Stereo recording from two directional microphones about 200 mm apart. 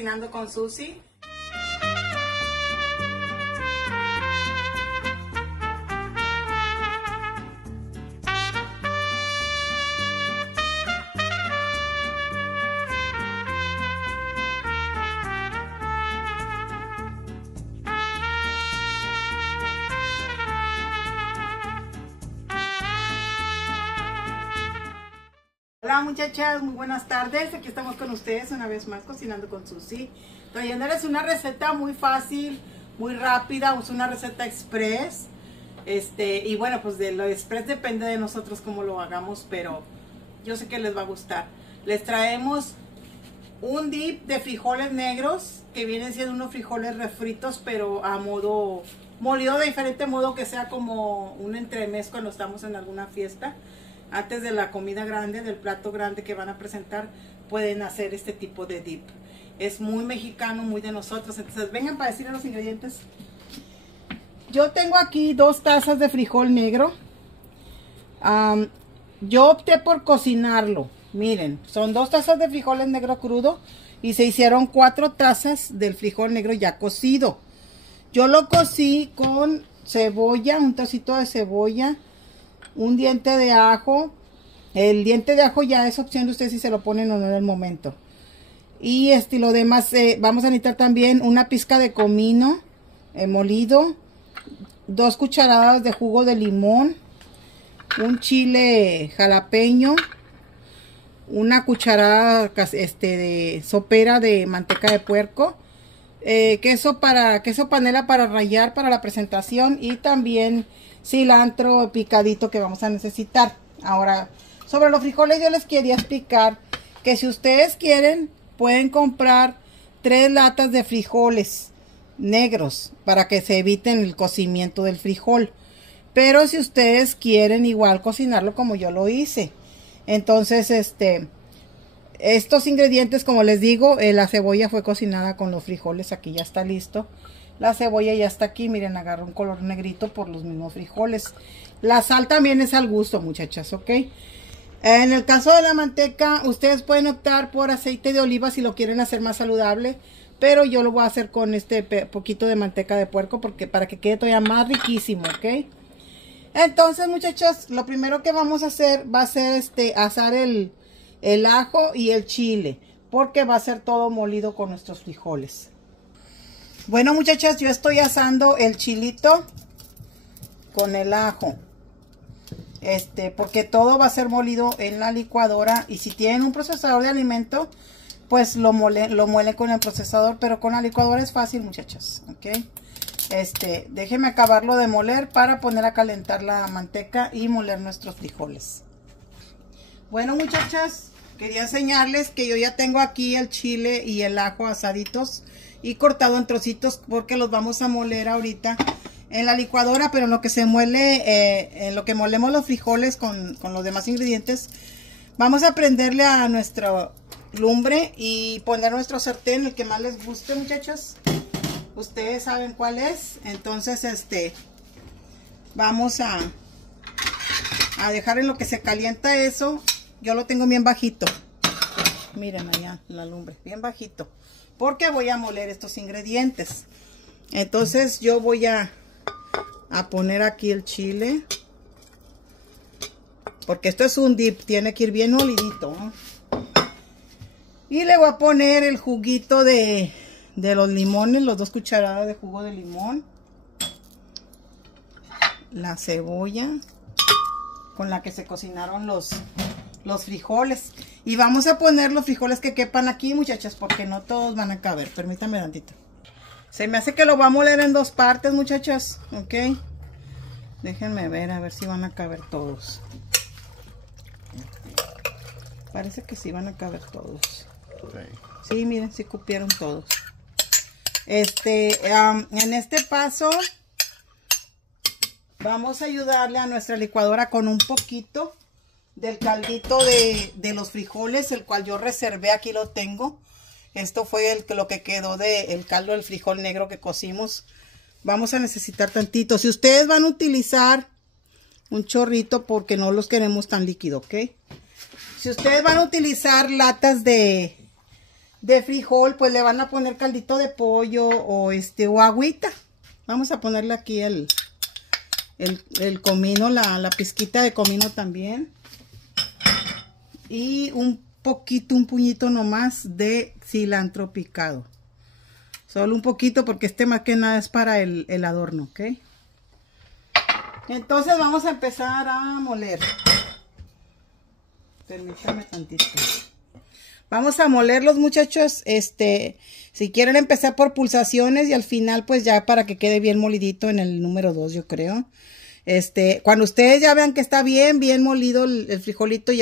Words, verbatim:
Cocinando con Susi. Hola muchachas, muy buenas tardes. Aquí estamos con ustedes una vez más cocinando con Susi, trayéndoles una receta muy fácil, muy rápida, es una receta express. Este, y bueno, pues de lo express depende de nosotros cómo lo hagamos, pero yo sé que les va a gustar. Les traemos un dip de frijoles negros, que vienen siendo unos frijoles refritos, pero a modo molido de diferente modo, que sea como un entremés cuando estamos en alguna fiesta. Antes de la comida grande, del plato grande que van a presentar, pueden hacer este tipo de dip. Es muy mexicano, muy de nosotros. Entonces vengan para decirles los ingredientes. Yo tengo aquí dos tazas de frijol negro. Um, yo opté por cocinarlo. Miren, son dos tazas de frijoles negro crudo y se hicieron cuatro tazas del frijol negro ya cocido. Yo lo cocí con cebolla, un trocito de cebolla, un diente de ajo. El diente de ajo ya es opción de ustedes si se lo ponen o no en el momento. Y este, lo demás, eh, vamos a necesitar también una pizca de comino eh, molido, dos cucharadas de jugo de limón, un chile jalapeño, una cucharada este, de sopera de manteca de puerco, eh, queso para queso panela para rallar para la presentación, y también cilantro picadito que vamos a necesitar. Ahora, sobre los frijoles yo les quería explicar que si ustedes quieren pueden comprar tres latas de frijoles negros para que se eviten el cocimiento del frijol. Pero si ustedes quieren igual cocinarlo como yo lo hice, entonces este estos ingredientes, como les digo, eh, la cebolla fue cocinada con los frijoles, aquí ya está listo. La cebolla ya está aquí, miren, agarró un color negrito por los mismos frijoles. La sal también es al gusto, muchachas, ¿ok? En el caso de la manteca, ustedes pueden optar por aceite de oliva si lo quieren hacer más saludable, pero yo lo voy a hacer con este poquito de manteca de puerco porque para que quede todavía más riquísimo, ¿ok? Entonces, muchachas, lo primero que vamos a hacer va a ser este asar el, el ajo y el chile, porque va a ser todo molido con nuestros frijoles. Bueno, muchachas, yo estoy asando el chilito con el ajo. Este, porque todo va a ser molido en la licuadora. Y si tienen un procesador de alimento, pues lo muelen, lo muelen con el procesador. Pero con la licuadora es fácil, muchachas. Ok. Este, déjenme acabarlo de moler para poner a calentar la manteca y moler nuestros frijoles. Bueno, muchachas, quería enseñarles que yo ya tengo aquí el chile y el ajo asaditos y cortado en trocitos porque los vamos a moler ahorita en la licuadora, pero en lo que se muele, eh, en lo que molemos los frijoles con, con los demás ingredientes, vamos a prenderle a nuestra lumbre y poner nuestro sartén, el que más les guste, muchachas. Ustedes saben cuál es. Entonces, este, vamos a, a dejar en lo que se calienta eso. Yo lo tengo bien bajito. Miren allá la lumbre, bien bajito. Porque voy a moler estos ingredientes. Entonces yo voy a, a poner aquí el chile. Porque esto es un dip, tiene que ir bien molidito, ¿no? Y le voy a poner el juguito de, de los limones, los dos cucharadas de jugo de limón. La cebolla con la que se cocinaron los, los frijoles. Y vamos a poner los frijoles que quepan aquí, muchachas, porque no todos van a caber. Permítanme tantito. Se me hace que lo va a moler en dos partes, muchachas. Ok. Déjenme ver, a ver si van a caber todos. Parece que sí van a caber todos. Sí, miren, sí cupieron todos. Este, um, en este paso vamos a ayudarle a nuestra licuadora con un poquito del caldito de, de los frijoles, el cual yo reservé. Aquí lo tengo. Esto fue el, lo que quedó del caldo del frijol negro que cocimos. Vamos a necesitar tantito. Si ustedes van a utilizar un chorrito, porque no los queremos tan líquido, ¿ok? Si ustedes van a utilizar latas de, de frijol, pues le van a poner caldito de pollo o este o agüita. Vamos a ponerle aquí el, el, el comino, la, la pizquita de comino también. Y un poquito, un puñito nomás de cilantro picado. Solo un poquito porque este más que nada es para el, el adorno, ¿ok? Entonces vamos a empezar a moler. Permítame tantito. Vamos a molerlos, muchachos. Este, si quieren empezar por pulsaciones y al final pues ya para que quede bien molidito en el número dos, yo creo. Este, cuando ustedes ya vean que está bien, bien molido el, el frijolito, ya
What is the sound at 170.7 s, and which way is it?
Speech, 60° left (ahead or behind).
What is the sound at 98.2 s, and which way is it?
Speech, 35° right (ahead or behind).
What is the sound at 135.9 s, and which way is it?
Speech, 45° right (ahead or behind).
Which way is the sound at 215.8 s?
50° left (ahead or behind).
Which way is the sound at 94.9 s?
40° right (ahead or behind).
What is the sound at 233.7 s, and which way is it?
Speech, 45° left (ahead or behind).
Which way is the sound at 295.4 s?
60° left (ahead or behind).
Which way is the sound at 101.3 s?
40° right (ahead or behind).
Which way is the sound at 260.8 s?
70° left (ahead or behind).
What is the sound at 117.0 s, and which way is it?
A man's voice, 40° right (ahead or behind).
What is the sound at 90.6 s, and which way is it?
Speech, 40° right (ahead or behind).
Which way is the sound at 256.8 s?
70° left (ahead or behind).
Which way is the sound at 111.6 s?
35° right (ahead or behind).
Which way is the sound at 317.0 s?
60° left (ahead or behind).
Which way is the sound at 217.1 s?
50° left (ahead or behind).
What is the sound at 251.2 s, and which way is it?
Speech, 55° left (ahead or behind).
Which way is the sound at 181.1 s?
60° left (ahead or behind).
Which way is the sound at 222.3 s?
30° left (ahead or behind).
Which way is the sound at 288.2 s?
55° left (ahead or behind).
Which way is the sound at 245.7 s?
45° left (ahead or behind).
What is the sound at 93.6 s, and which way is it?
Speech, 40° right (ahead or behind).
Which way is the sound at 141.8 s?
40° right (ahead or behind).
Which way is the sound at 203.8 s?
45° left (ahead or behind).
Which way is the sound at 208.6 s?
25° left (ahead or behind).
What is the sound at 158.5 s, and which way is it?
A woman's voice, 40° right (ahead or behind).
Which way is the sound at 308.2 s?
45° left (ahead or behind).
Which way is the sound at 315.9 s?
60° left (ahead or behind).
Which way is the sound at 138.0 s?
35° right (ahead or behind).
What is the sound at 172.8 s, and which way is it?
Speech, 60° left (ahead or behind).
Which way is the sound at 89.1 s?
40° right (ahead or behind).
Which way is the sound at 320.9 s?
65° left (ahead or behind).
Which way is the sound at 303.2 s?
35° left (ahead or behind).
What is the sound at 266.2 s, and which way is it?
Speech, 60° left (ahead or behind).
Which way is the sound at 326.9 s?
60° left (ahead or behind).